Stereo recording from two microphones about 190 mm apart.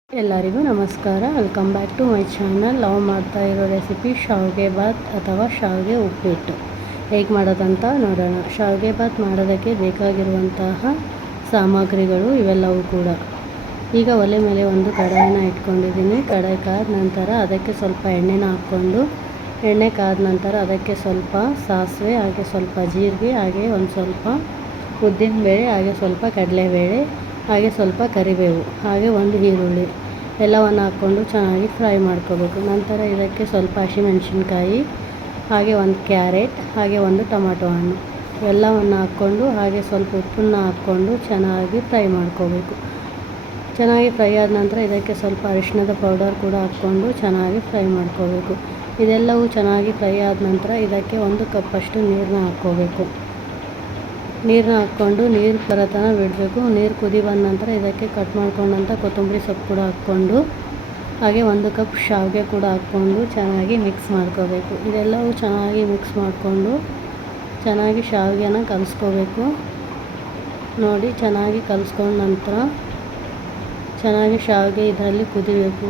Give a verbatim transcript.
ಎಲ್ಲರಿಗೂ ನಮಸ್ಕಾರ. Welcome back to my channel. ನಾವು ಮಾಡ್ತಾ ಇರೋ ರೆಸಿಪಿ ಶಾವಿಗೆ ಬಾತ್ ಅಥವಾ ಶಾವಿಗೆ ಉಪ್ಪಿಟ್ಟು. ಹೇಗೆ ಮಾಡೋದಂತ ನೋಡೋಣ. ಶಾವಿಗೆ ಬಾತ್ ಮಾಡೋದಕ್ಕೆ ಬೇಕಾಗಿರುವಂತಹ ಸಾಮಗ್ರಿಗಳು ಇವೆಲ್ಲವೂ ಕೂಡ. ಈಗ ಒಲೆ ಮೇಲೆ ಒಂದು ಕಡಾಯಿನ ಇಟ್ಕೊಂಡಿದ್ದೀನಿ. ಕಡಾಯಿ ಕಾದ ನಂತರ ಅದಕ್ಕೆ ಸ್ವಲ್ಪ ಎಣ್ಣೆನ ಹಾಕ್ಕೊಂಡು, ಎಣ್ಣೆ ಕಾದ ನಂತರ ಅದಕ್ಕೆ ಸ್ವಲ್ಪ ಸಾಸಿವೆ, ಹಾಗೆ ಸ್ವಲ್ಪ ಜೀರಿಗೆ, ಹಾಗೆ ಒಂದು ಸ್ವಲ್ಪ ಉದ್ದಿನಬೇಳೆ, ಹಾಗೆ ಸ್ವಲ್ಪ ಕಡಲೆಬೇಳೆ, ಹಾಗೆ ಸ್ವಲ್ಪ ಕರಿಬೇವು, ಹಾಗೆ ಒಂದು ಈರುಳ್ಳಿ ಎಲ್ಲವನ್ನು ಹಾಕ್ಕೊಂಡು ಚೆನ್ನಾಗಿ ಫ್ರೈ ಮಾಡ್ಕೋಬೇಕು. ನಂತರ ಇದಕ್ಕೆ ಸ್ವಲ್ಪ ಹಸಿಮೆಣಸಿನ್ಕಾಯಿ, ಹಾಗೆ ಒಂದು ಕ್ಯಾರೆಟ್, ಹಾಗೆ ಒಂದು ಟೊಮಾಟೊ ಹಣ್ಣು ಎಲ್ಲವನ್ನು ಹಾಕ್ಕೊಂಡು, ಹಾಗೆ ಸ್ವಲ್ಪ ಉಪ್ಪನ್ನು ಹಾಕ್ಕೊಂಡು ಚೆನ್ನಾಗಿ ಫ್ರೈ ಮಾಡ್ಕೋಬೇಕು. ಚೆನ್ನಾಗಿ ಫ್ರೈ ಆದ ನಂತರ ಇದಕ್ಕೆ ಸ್ವಲ್ಪ ಅರಿಶಿಣದ ಪೌಡರ್ ಕೂಡ ಹಾಕ್ಕೊಂಡು ಚೆನ್ನಾಗಿ ಫ್ರೈ ಮಾಡ್ಕೋಬೇಕು. ಇದೆಲ್ಲವೂ ಚೆನ್ನಾಗಿ ಫ್ರೈ ಆದ ನಂತರ ಇದಕ್ಕೆ ಒಂದು ಕಪ್ಪಷ್ಟು ನೀರನ್ನ ಹಾಕ್ಕೋಬೇಕು. ನೀರನ್ನ ಹಾಕ್ಕೊಂಡು ನೀರು ಬರೋತನ ಬಿಡಬೇಕು. ನೀರು ಕುದಿ ಬಂದ ನಂತರ ಇದಕ್ಕೆ ಕಟ್ ಮಾಡ್ಕೊಂಡಂಥ ಕೊತ್ತಂಬರಿ ಸೊಪ್ಪು ಕೂಡ ಹಾಕ್ಕೊಂಡು, ಹಾಗೆ ಒಂದು ಕಪ್ ಶಾವಿಗೆ ಕೂಡ ಹಾಕ್ಕೊಂಡು ಚೆನ್ನಾಗಿ ಮಿಕ್ಸ್ ಮಾಡ್ಕೋಬೇಕು. ಇದೆಲ್ಲವೂ ಚೆನ್ನಾಗಿ ಮಿಕ್ಸ್ ಮಾಡಿಕೊಂಡು ಚೆನ್ನಾಗಿ ಶಾವಿಗೆನ ಕಲಿಸ್ಕೋಬೇಕು. ನೋಡಿ, ಚೆನ್ನಾಗಿ ಕಲಿಸ್ಕೊಂಡ ನಂತರ ಚೆನ್ನಾಗಿ ಶಾವಿಗೆ ಇದರಲ್ಲಿ ಕುದಿಬೇಕು.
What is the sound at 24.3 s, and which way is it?
A woman's voice, 20° right (ahead or behind).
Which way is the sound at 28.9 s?
25° right (ahead or behind).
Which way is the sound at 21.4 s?
20° right (ahead or behind).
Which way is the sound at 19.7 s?
15° right (ahead or behind).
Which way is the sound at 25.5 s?
20° right (ahead or behind).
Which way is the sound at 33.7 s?
20° right (ahead or behind).